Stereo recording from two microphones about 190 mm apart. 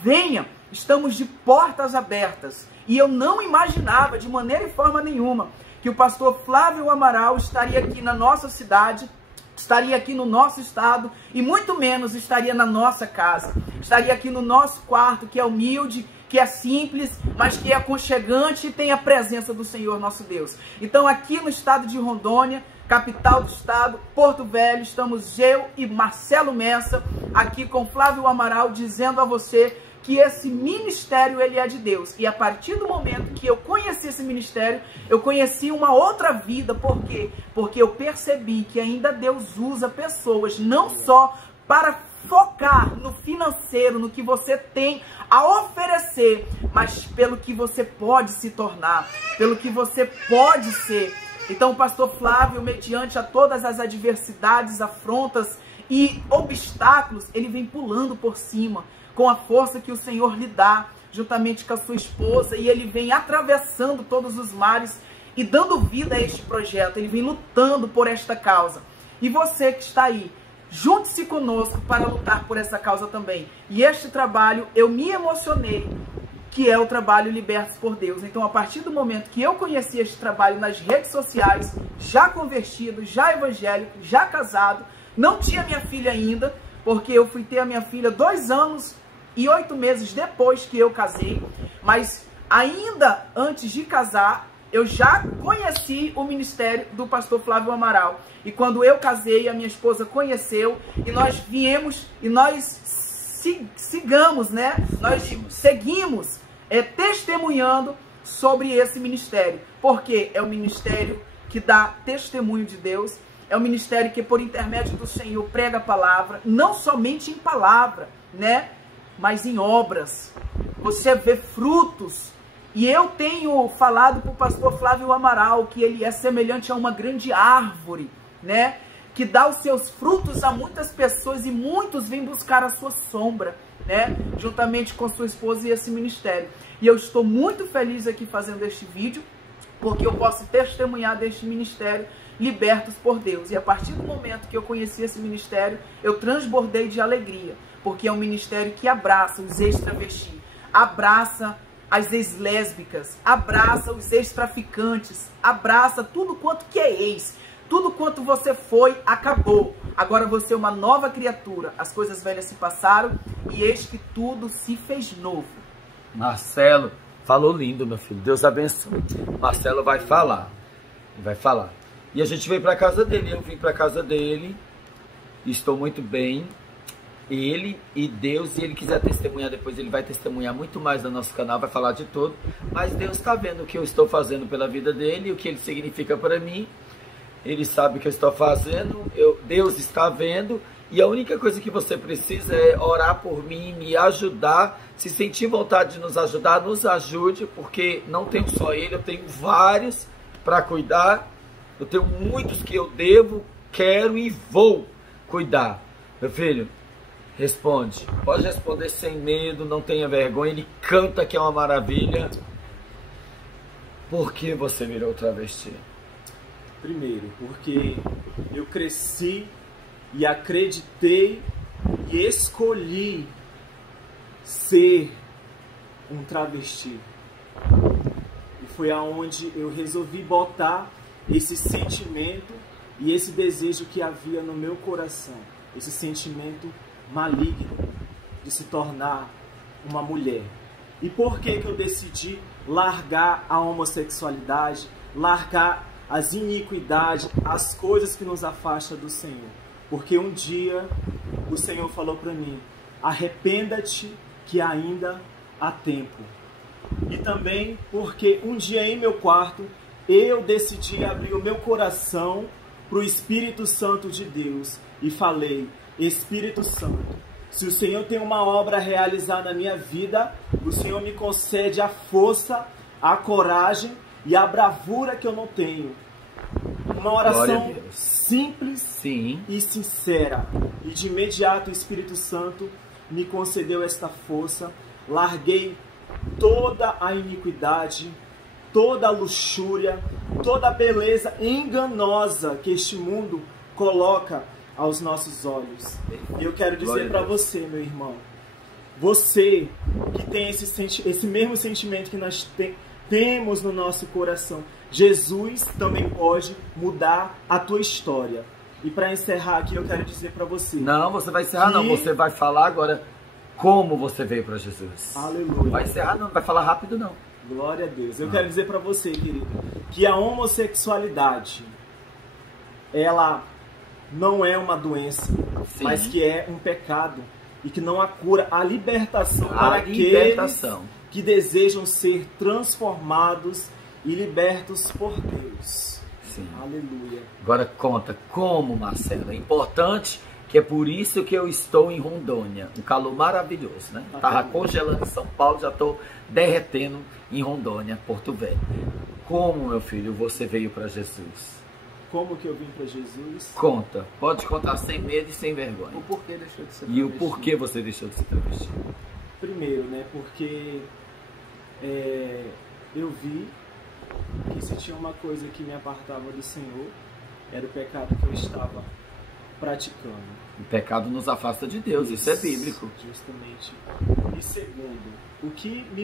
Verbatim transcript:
venha, estamos de portas abertas. E eu não imaginava de maneira e forma nenhuma que o pastor Flávio Amaral estaria aqui na nossa cidade, estaria aqui no nosso estado e muito menos estaria na nossa casa. Estaria aqui no nosso quarto, que é humilde, que é simples, mas que é aconchegante e tem a presença do Senhor nosso Deus. Então aqui no estado de Rondônia, capital do estado, Porto Velho, estamos eu e Marcelo Messa, aqui com Flávio Amaral, dizendo a você que esse ministério ele é de Deus. E a partir do momento que eu conheci esse ministério, eu conheci uma outra vida. Por quê? Porque eu percebi que ainda Deus usa pessoas não só para focar no financeiro, no que você tem a oferecer, mas pelo que você pode se tornar, pelo que você pode ser. Então o pastor Flávio, mediante a todas as adversidades, afrontas e obstáculos, ele vem pulando por cima, com a força que o Senhor lhe dá, juntamente com a sua esposa, e ele vem atravessando todos os mares e dando vida a este projeto, ele vem lutando por esta causa. E você que está aí, junte-se conosco para lutar por essa causa também. E este trabalho, eu me emocionei, que é o trabalho Libertos por Deus. Então, a partir do momento que eu conheci este trabalho nas redes sociais, já convertido, já evangélico, já casado, não tinha minha filha ainda, porque eu fui ter a minha filha dois anos e oito meses depois que eu casei, mas ainda antes de casar, eu já conheci o ministério do pastor Flávio Amaral. E quando eu casei, a minha esposa conheceu, e nós viemos, e nós sig sigamos, né? Nós seguimos é, testemunhando sobre esse ministério. Porque é o ministério que dá testemunho de Deus, é o ministério que por intermédio do Senhor prega a palavra, não somente em palavra, né? Mas em obras. Você vê frutos. E eu tenho falado para o pastor Flávio Amaral que ele é semelhante a uma grande árvore, né? Que dá os seus frutos a muitas pessoas e muitos vêm buscar a sua sombra, né? Juntamente com sua esposa e esse ministério. E eu estou muito feliz aqui fazendo este vídeo, porque eu posso testemunhar deste ministério Libertos por Deus. E a partir do momento que eu conheci esse ministério, eu transbordei de alegria, porque é um ministério que abraça os ex-travestis, abraça as ex-lésbicas, abraça os ex-traficantes, abraça tudo quanto que é ex, tudo quanto você foi, acabou. Agora você é uma nova criatura, as coisas velhas se passaram e eis que tudo se fez novo. Marcelo, falou lindo, meu filho, Deus abençoe. Marcelo vai falar, vai falar. E a gente veio para casa dele, eu vim para casa dele, estou muito bem. Ele e Deus, se ele quiser testemunhar depois, ele vai testemunhar muito mais no nosso canal, vai falar de tudo. Mas Deus está vendo o que eu estou fazendo pela vida dele, o que ele significa para mim. Ele sabe o que eu estou fazendo, eu, Deus está vendo. E a única coisa que você precisa é orar por mim, me ajudar. Se sentir vontade de nos ajudar, nos ajude, porque não tenho só ele, eu tenho vários para cuidar. Eu tenho muitos que eu devo, quero e vou cuidar. Meu filho, Responde. Pode responder sem medo, não tenha vergonha. Ele canta que é uma maravilha. Por que você virou travesti? Primeiro, porque eu cresci e acreditei e escolhi ser um travesti. E foi aonde eu resolvi botar esse sentimento e esse desejo que havia no meu coração. Esse sentimento maligno de se tornar uma mulher. E por que que eu decidi largar a homossexualidade, largar as iniquidades, as coisas que nos afastam do Senhor? Porque um dia o Senhor falou para mim: arrependa-te que ainda há tempo. E também porque um dia em meu quarto eu decidi abrir o meu coração para o Espírito Santo de Deus e falei: Espírito Santo, se o Senhor tem uma obra a realizar na minha vida, o Senhor me concede a força, a coragem e a bravura que eu não tenho. Uma oração simples Sim. e sincera. E de imediato o Espírito Santo me concedeu esta força. Larguei toda a iniquidade, toda a luxúria, toda a beleza enganosa que este mundo coloca aos nossos olhos. E eu quero dizer para você, meu irmão, você que tem esse, senti esse mesmo sentimento que nós te temos no nosso coração, Jesus também pode mudar a tua história. E para encerrar aqui, eu quero dizer para você... Não, você vai encerrar que... não, você vai falar agora como você veio para Jesus. Aleluia. Vai encerrar não, vai falar rápido não. Glória a Deus. Eu não. quero dizer para você, querido, que a homossexualidade, ela não é uma doença, Sim. mas que é um pecado. E que não há cura, a libertação a para libertação. aqueles que desejam ser transformados e libertos por Deus. Sim. Aleluia. Agora conta como, Marcelo, é importante, que é por isso que eu estou em Rondônia. Um calor maravilhoso, né? Estava congelando em São Paulo, já estou derretendo em Rondônia, Porto Velho. Como, meu filho, você veio para Jesus? Como que eu vim para Jesus? Conta. Pode contar sem medo e sem vergonha. O porquê deixou de ser travesti. E o porquê você deixou de ser travesti? Primeiro, né? Porque é, eu vi que se tinha uma coisa que me apartava do Senhor, era o pecado que eu estava praticando. O pecado nos afasta de Deus, isso, isso é bíblico. Justamente. E segundo, o que me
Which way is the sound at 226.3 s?
20° left (ahead or behind).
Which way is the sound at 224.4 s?
20° left (ahead or behind).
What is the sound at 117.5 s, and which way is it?
A woman's voice, 15° right (ahead or behind).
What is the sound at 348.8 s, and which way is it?
Speech, 5° right (ahead or behind).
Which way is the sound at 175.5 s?
5° left (ahead or behind).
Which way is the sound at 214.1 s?
5° left (ahead or behind).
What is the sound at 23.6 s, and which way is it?
A man's voice, 10° right (ahead or behind).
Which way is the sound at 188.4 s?
5° left (ahead or behind).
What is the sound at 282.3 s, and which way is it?
A man's voice, 20° left (ahead or behind).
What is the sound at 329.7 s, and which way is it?
Speech, 25° left (ahead or behind).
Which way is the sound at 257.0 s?
30° left (ahead or behind).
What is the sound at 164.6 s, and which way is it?
Speech, 10° right (ahead or behind).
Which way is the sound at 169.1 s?
5° left (ahead or behind).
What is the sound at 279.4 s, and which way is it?
A man's voice, 25° left (ahead or behind).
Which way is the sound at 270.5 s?
5° left (ahead or behind).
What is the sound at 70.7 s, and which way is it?
Speech, 10° right (ahead or behind).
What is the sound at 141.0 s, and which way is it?
A woman's voice, 10° right (ahead or behind).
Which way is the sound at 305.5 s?
25° left (ahead or behind).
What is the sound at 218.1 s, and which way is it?
A man's voice, centre (ahead or behind).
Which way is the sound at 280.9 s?
25° left (ahead or behind).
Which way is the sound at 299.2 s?
25° left (ahead or behind).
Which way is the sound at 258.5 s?
25° left (ahead or behind).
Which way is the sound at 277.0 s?
25° left (ahead or behind).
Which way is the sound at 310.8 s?
10° left (ahead or behind).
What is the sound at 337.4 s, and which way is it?
Speech, 10° left (ahead or behind).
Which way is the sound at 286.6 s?
25° left (ahead or behind).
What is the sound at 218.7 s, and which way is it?
Speech, 25° left (ahead or behind).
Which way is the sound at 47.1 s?
10° right (ahead or behind).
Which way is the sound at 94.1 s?
10° right (ahead or behind).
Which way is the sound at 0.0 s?
10° right (ahead or behind).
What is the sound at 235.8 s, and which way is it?
Speech, 20° left (ahead or behind).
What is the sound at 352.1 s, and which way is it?
Speech, 25° left (ahead or behind).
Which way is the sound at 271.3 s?
25° left (ahead or behind).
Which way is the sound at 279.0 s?
5° left (ahead or behind).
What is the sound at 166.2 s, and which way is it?
A man's voice, 10° left (ahead or behind).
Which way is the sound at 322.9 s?
25° left (ahead or behind).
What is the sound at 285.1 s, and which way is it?
A man's voice, 25° left (ahead or behind).